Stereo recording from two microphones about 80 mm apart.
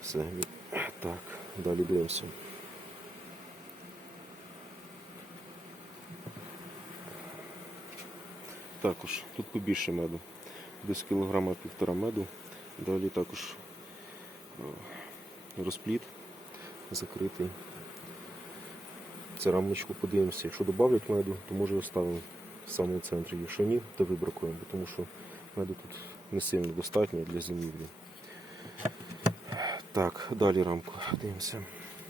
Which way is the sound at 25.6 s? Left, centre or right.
Right.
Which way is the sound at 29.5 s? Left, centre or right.
Right.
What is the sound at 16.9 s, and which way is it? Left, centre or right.
Speech, centre.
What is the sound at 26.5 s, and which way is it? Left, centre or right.
Speech, right.